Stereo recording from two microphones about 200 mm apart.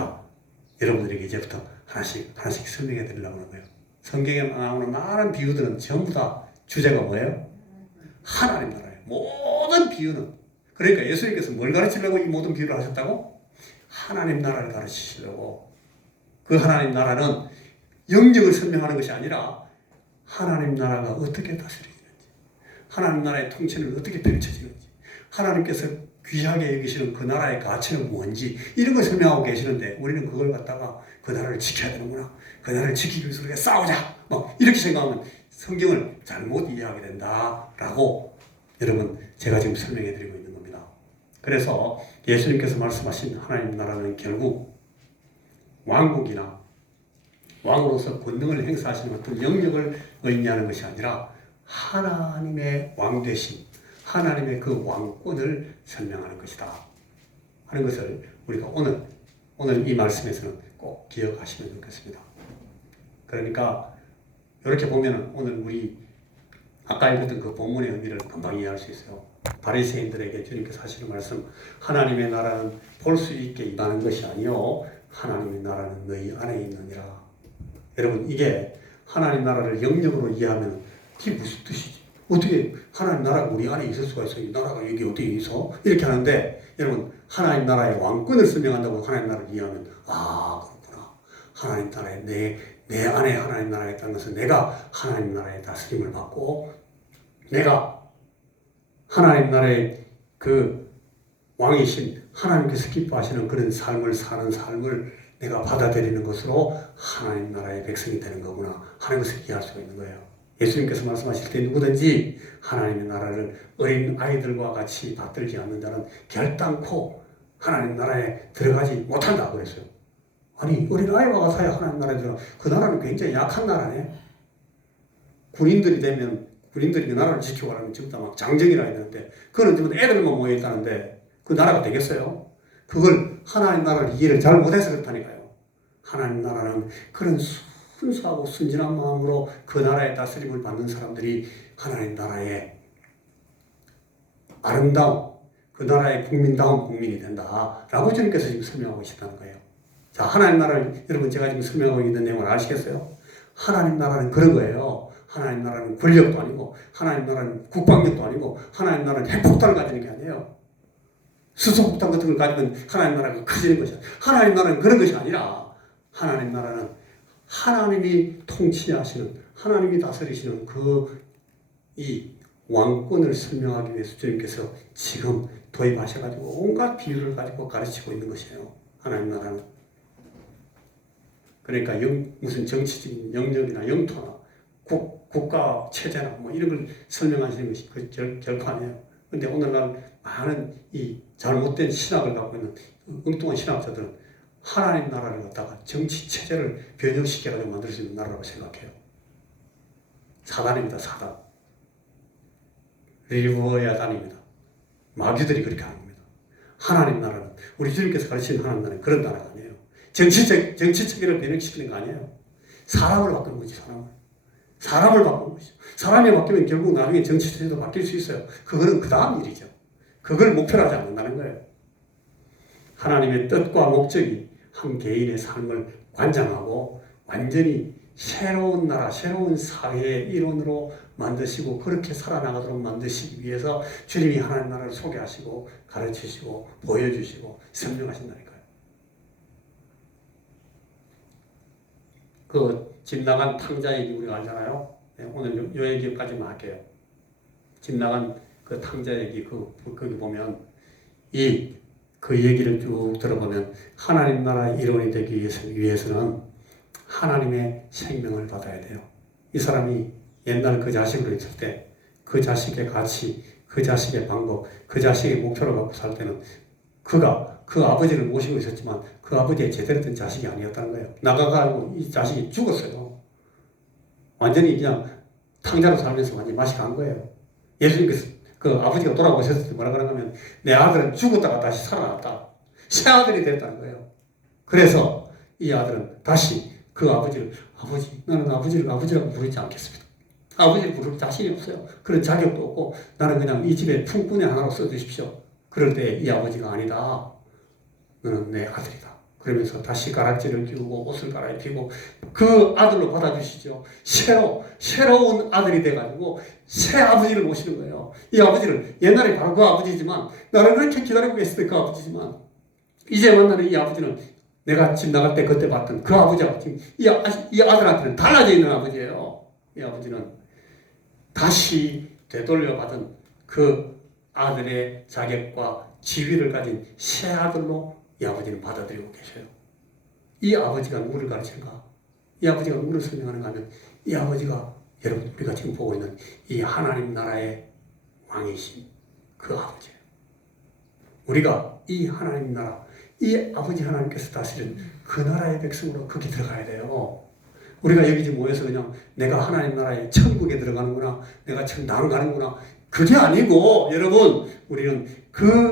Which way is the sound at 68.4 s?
60° left (ahead or behind).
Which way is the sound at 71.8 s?
60° left (ahead or behind).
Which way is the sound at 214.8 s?
60° left (ahead or behind).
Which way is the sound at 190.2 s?
60° left (ahead or behind).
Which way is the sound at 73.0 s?
60° left (ahead or behind).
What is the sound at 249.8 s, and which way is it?
A man's voice, 60° left (ahead or behind).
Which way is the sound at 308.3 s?
60° left (ahead or behind).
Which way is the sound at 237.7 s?
60° left (ahead or behind).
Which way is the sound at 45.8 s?
60° left (ahead or behind).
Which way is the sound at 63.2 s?
55° left (ahead or behind).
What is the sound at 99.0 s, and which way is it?
Speech, 60° left (ahead or behind).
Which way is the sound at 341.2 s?
60° left (ahead or behind).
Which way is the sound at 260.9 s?
60° left (ahead or behind).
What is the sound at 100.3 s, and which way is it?
Throat clearing, 60° left (ahead or behind).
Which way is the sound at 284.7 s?
60° left (ahead or behind).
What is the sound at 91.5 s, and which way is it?
A man's voice, 60° left (ahead or behind).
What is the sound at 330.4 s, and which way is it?
Speech, 60° left (ahead or behind).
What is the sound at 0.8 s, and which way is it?
Speech, 60° left (ahead or behind).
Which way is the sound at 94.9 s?
60° left (ahead or behind).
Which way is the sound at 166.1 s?
60° left (ahead or behind).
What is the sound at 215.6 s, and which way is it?
A man's voice, 60° left (ahead or behind).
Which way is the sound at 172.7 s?
60° left (ahead or behind).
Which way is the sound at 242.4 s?
60° left (ahead or behind).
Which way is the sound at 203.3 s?
60° left (ahead or behind).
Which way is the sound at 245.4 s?
60° left (ahead or behind).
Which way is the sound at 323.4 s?
60° left (ahead or behind).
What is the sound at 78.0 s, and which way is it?
A man's voice, 55° left (ahead or behind).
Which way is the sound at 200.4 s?
60° left (ahead or behind).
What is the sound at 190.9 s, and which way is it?
A man's voice, 60° left (ahead or behind).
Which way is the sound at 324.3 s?
60° left (ahead or behind).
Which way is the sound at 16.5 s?
60° left (ahead or behind).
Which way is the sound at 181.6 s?
60° left (ahead or behind).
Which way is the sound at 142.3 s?
60° left (ahead or behind).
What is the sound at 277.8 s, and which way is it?
A man's voice, 60° left (ahead or behind).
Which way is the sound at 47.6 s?
60° left (ahead or behind).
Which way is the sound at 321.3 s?
60° left (ahead or behind).